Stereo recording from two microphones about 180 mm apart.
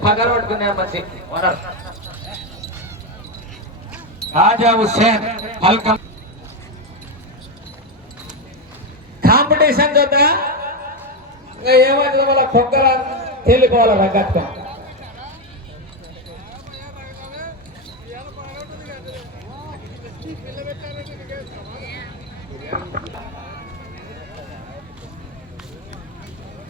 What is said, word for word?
పగల పట్టుకునే మంది ఓనర్ రాజా హుస్సేన్ పల్కం కాంపిటీషన్ చూద్దా ఇంకా ఏమైంది వాళ్ళ కుక్కల తేలిపోవాలి రగ్గత్వం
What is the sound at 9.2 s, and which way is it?
A man's voice, 55° right (ahead or behind).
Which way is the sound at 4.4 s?
40° right (ahead or behind).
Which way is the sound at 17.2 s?
45° right (ahead or behind).